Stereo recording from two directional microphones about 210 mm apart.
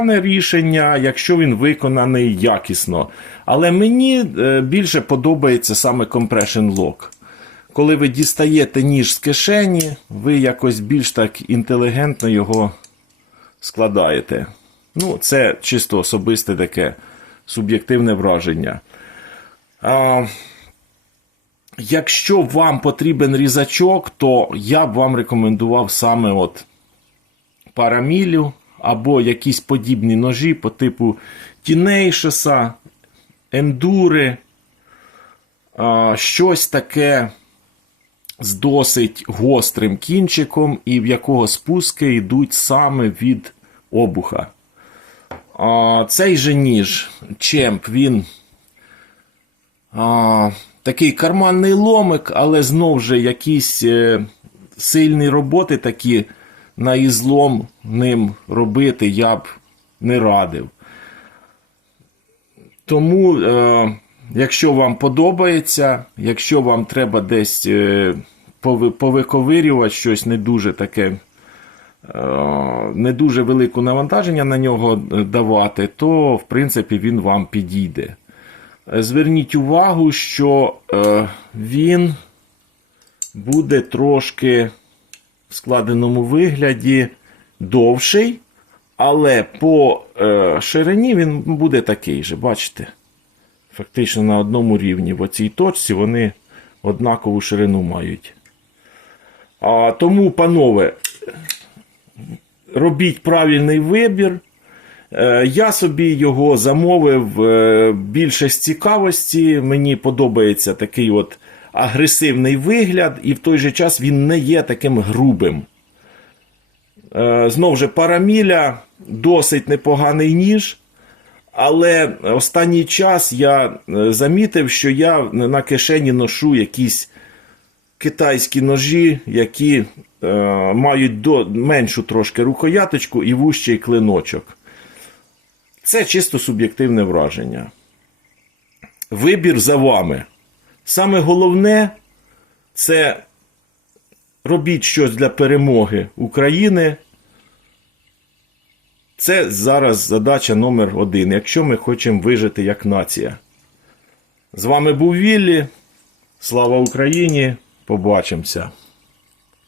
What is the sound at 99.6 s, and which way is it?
Speech, 45° left (ahead or behind).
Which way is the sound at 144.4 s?
45° left (ahead or behind).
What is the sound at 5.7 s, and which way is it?
Speech, 35° left (ahead or behind).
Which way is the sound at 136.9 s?
45° left (ahead or behind).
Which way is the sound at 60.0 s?
45° left (ahead or behind).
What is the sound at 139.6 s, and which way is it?
Speech, 45° left (ahead or behind).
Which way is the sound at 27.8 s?
45° left (ahead or behind).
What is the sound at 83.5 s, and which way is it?
Speech, 45° left (ahead or behind).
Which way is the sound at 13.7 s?
50° left (ahead or behind).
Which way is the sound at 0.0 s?
45° left (ahead or behind).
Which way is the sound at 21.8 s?
45° left (ahead or behind).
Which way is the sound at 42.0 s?
40° left (ahead or behind).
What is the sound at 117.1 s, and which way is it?
Speech, 45° left (ahead or behind).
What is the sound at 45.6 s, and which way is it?
Speech, 50° left (ahead or behind).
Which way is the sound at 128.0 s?
45° left (ahead or behind).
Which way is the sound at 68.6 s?
45° left (ahead or behind).